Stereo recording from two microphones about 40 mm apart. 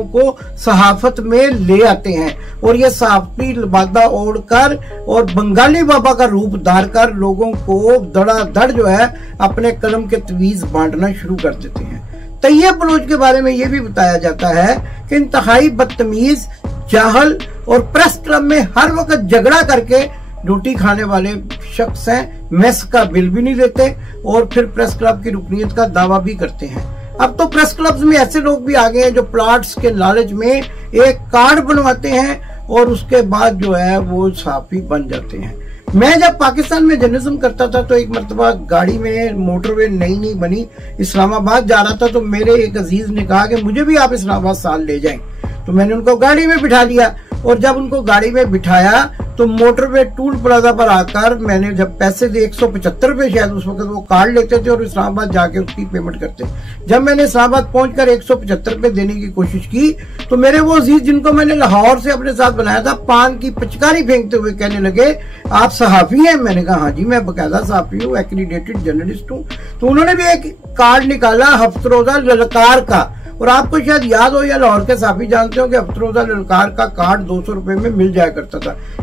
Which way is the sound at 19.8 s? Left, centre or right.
Centre.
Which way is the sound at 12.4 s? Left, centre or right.
Centre.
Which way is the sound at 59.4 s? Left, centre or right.
Centre.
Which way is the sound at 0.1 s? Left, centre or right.
Centre.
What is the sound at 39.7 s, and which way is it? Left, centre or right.
Speech, centre.